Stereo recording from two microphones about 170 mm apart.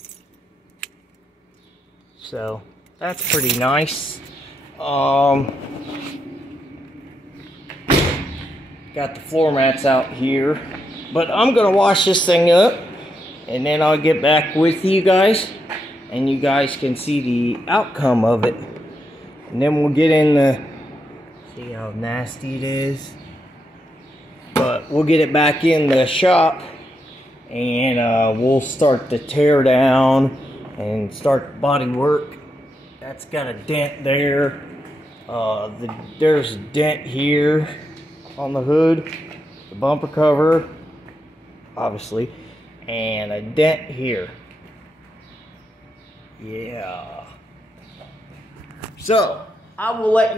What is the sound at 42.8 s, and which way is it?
Speech, 30° left (ahead or behind).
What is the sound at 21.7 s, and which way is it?
Speech, 10° left (ahead or behind).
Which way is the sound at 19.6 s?
25° left (ahead or behind).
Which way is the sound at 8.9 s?
35° left (ahead or behind).